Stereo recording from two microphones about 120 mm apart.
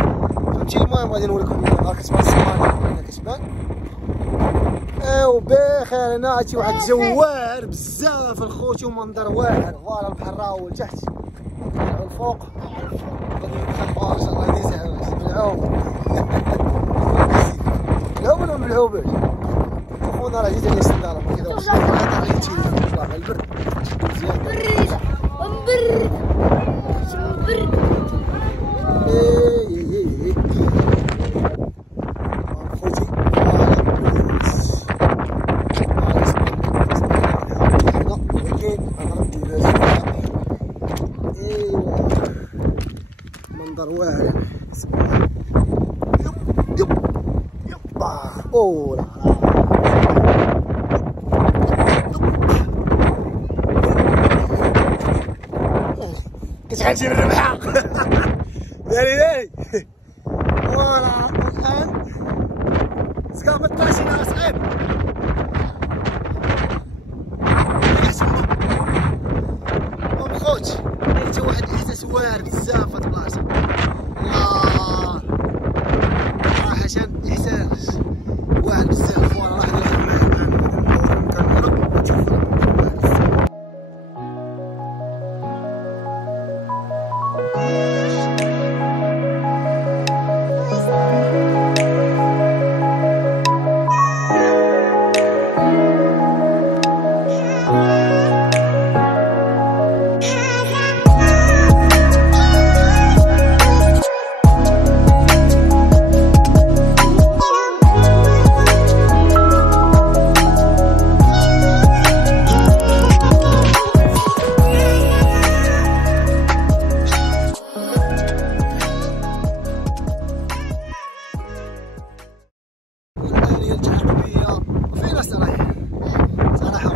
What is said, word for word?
تيما غادي نوريكم نهار كتبان السمانه هنا كتبان. ايوا بخير. هنا عرفتي واحد الجو واعر بزاف الخوتي ومنظر واعر. فوالا البحر راه هو لتحت الفوق غادي ندخل ما شاء الله. هادي زعما بالعوم بالعوم ولا بالعوباش خونا راه جيت عليه السناره ما كيديرش هذا غير التليفون والله البرد مزيان برد برد برد. اي اي اي خوتي منظر واعر. يب يب اوه لا كتعجبني الربحه داري داري فوالا. الان سكافة طاشينا صعيب خوت. درت واحد الاحساس واعر بزاف هاد البلاصه. الله صراحه احساس واعر بزاف. فوالا راح ندير معايا كنهرب نشوف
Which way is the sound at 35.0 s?
Centre (ahead or behind).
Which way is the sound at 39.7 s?
Centre (ahead or behind).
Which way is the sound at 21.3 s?
Centre (ahead or behind).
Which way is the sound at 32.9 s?
20° left (ahead or behind).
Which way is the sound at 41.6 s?
25° left (ahead or behind).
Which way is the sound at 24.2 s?
Centre (ahead or behind).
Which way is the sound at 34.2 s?
25° left (ahead or behind).